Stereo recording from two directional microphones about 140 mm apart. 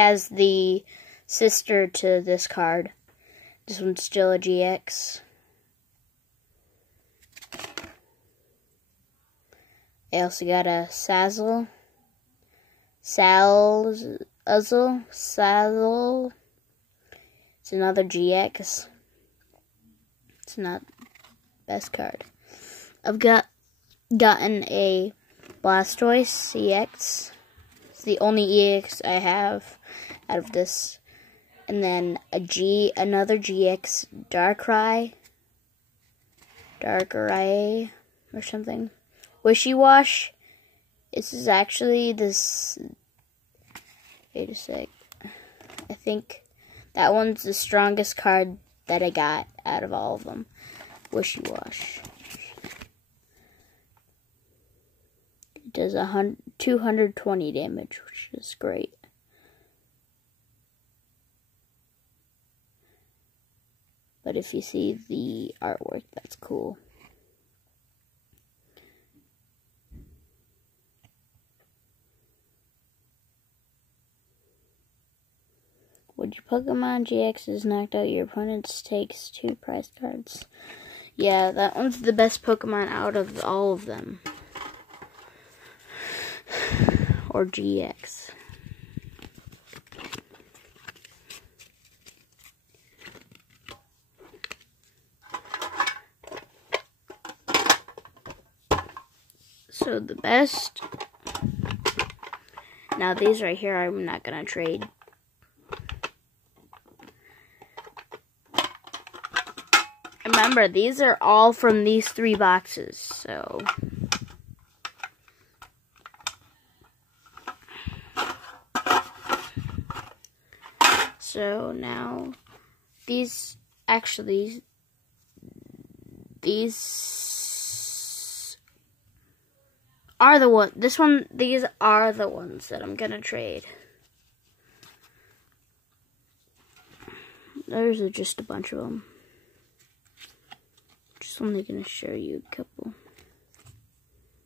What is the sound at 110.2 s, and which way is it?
Speech, 15° left (ahead or behind).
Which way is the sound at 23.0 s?
30° left (ahead or behind).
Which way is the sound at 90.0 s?
10° left (ahead or behind).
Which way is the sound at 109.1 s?
15° right (ahead or behind).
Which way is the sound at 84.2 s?
40° right (ahead or behind).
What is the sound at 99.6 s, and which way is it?
Speech, 10° left (ahead or behind).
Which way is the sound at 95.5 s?
30° right (ahead or behind).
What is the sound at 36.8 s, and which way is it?
Speech, 20° left (ahead or behind).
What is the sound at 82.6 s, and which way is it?
Speech, 10° left (ahead or behind).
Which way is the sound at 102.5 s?
15° left (ahead or behind).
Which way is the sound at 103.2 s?
15° left (ahead or behind).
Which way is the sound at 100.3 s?
5° left (ahead or behind).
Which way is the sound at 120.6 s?
10° right (ahead or behind).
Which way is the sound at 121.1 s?
15° left (ahead or behind).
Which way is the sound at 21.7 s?
20° left (ahead or behind).